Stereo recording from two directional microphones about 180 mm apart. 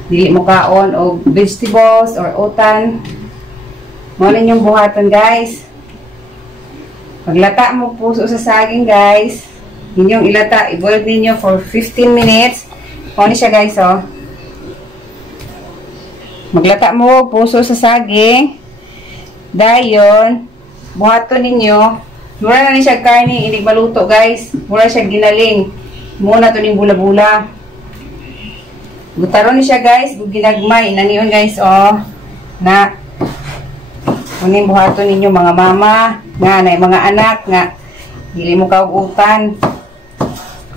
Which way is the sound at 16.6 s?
30° left (ahead or behind).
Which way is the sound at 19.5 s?
35° left (ahead or behind).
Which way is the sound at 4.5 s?
Centre (ahead or behind).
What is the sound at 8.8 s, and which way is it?
A man's voice, centre (ahead or behind).